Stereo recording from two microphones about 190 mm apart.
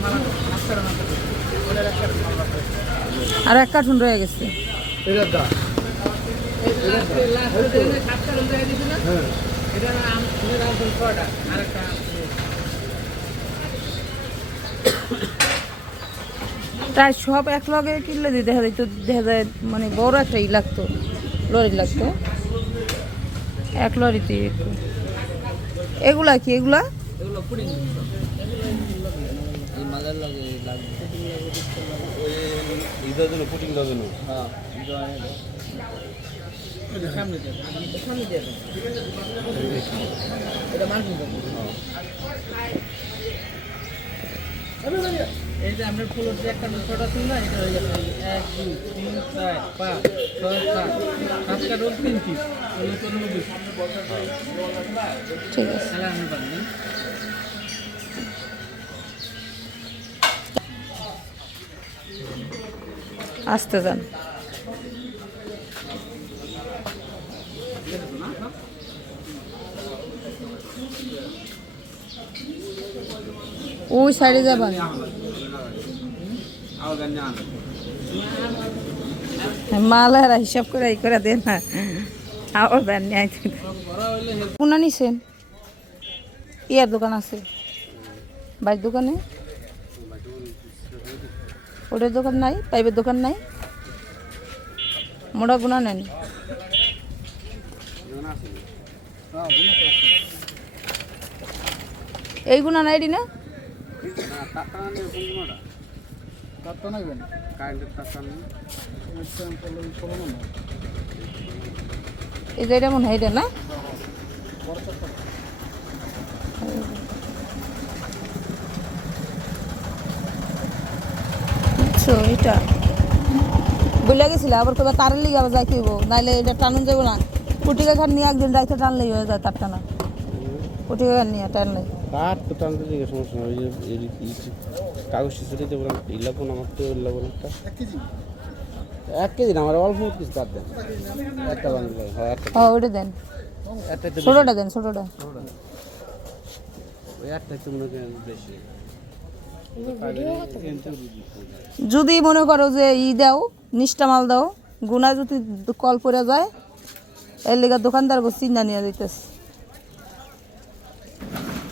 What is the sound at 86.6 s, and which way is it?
Speech, 5° left (ahead or behind).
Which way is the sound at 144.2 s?
25° right (ahead or behind).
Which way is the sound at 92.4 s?
Centre (ahead or behind).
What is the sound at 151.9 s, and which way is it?
A man's voice, 10° right (ahead or behind).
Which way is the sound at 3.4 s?
20° right (ahead or behind).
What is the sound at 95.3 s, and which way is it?
Speech, centre (ahead or behind).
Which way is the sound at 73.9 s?
25° right (ahead or behind).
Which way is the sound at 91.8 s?
Centre (ahead or behind).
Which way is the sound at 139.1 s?
15° left (ahead or behind).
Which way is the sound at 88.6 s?
5° right (ahead or behind).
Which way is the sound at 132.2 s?
Centre (ahead or behind).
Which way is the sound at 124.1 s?
15° right (ahead or behind).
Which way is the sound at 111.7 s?
65° right (ahead or behind).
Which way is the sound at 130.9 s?
15° right (ahead or behind).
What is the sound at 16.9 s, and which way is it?
Speech, 5° right (ahead or behind).